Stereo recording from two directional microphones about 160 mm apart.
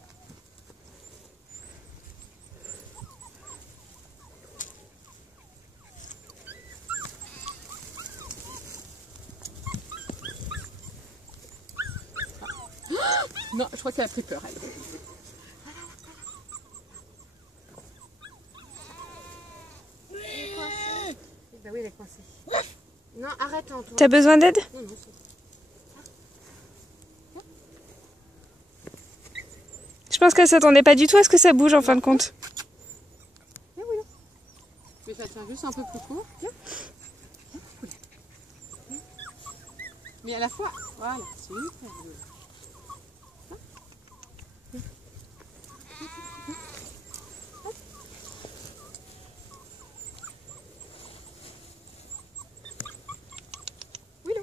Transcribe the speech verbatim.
Non, je crois qu'elle a pris peur, elle. Elle est coincée. Bah oui, elle est coincée. Non, arrête, Antoine. T'as besoin d'aide? Non, non, c'est... Je pense qu'elle s'attendait pas du tout à ce que ça bouge en fin de compte. Mais oui, non. Mais ça tient juste un peu plus court. Mais à la fois, voilà, super. Oui, non.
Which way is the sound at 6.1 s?
50° left (ahead or behind).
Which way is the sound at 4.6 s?
55° left (ahead or behind).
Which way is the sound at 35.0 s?
20° right (ahead or behind).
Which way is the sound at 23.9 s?
Centre (ahead or behind).